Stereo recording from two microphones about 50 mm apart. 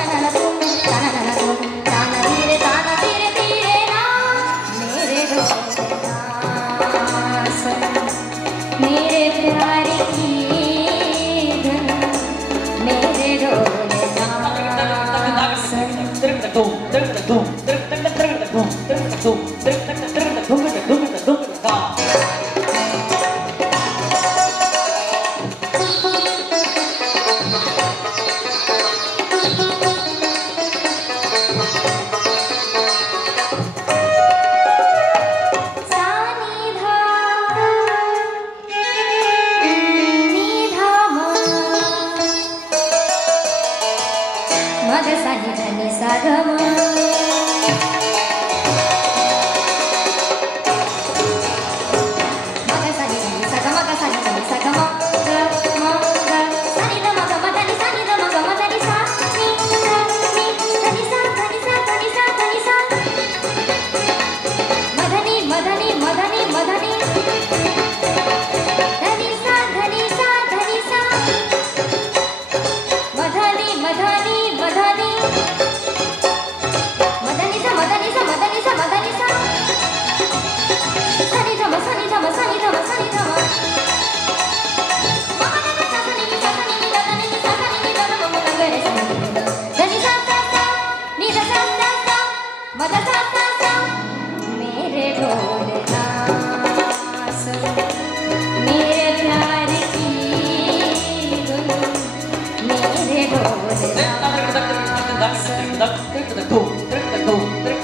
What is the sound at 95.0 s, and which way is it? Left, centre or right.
Music, right.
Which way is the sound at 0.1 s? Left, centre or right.
Centre.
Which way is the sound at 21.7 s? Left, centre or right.
Centre.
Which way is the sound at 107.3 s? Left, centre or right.
Centre.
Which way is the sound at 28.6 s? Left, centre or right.
Centre.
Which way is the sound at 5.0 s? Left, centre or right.
Centre.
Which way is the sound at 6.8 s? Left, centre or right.
Centre.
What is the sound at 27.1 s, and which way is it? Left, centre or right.
Music, centre.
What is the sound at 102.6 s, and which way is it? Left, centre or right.
Music, centre.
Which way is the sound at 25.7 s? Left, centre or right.
Centre.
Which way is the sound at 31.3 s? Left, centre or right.
Centre.